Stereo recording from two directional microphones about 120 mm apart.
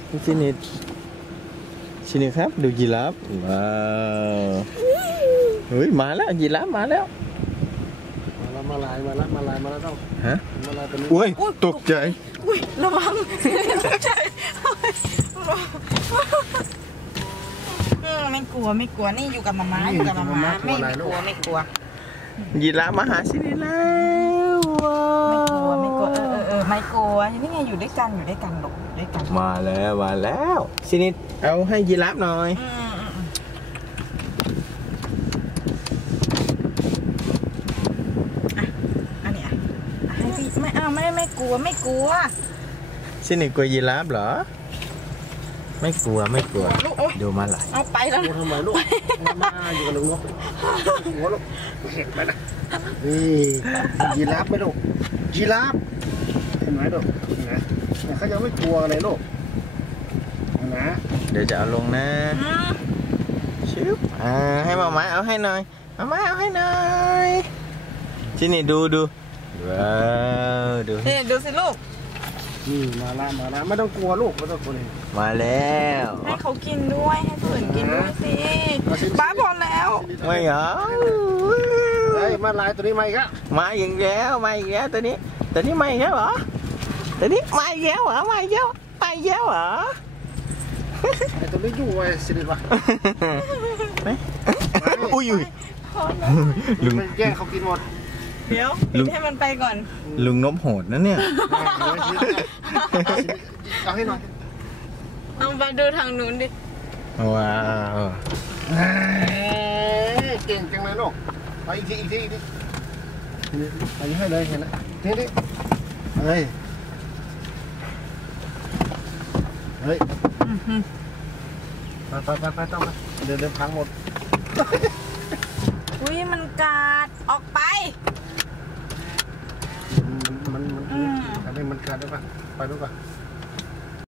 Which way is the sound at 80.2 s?
15° right (ahead or behind).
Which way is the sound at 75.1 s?
10° right (ahead or behind).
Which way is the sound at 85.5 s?
15° right (ahead or behind).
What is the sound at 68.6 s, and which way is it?
Speech, 15° right (ahead or behind).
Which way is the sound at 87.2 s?
25° right (ahead or behind).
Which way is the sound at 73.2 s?
35° right (ahead or behind).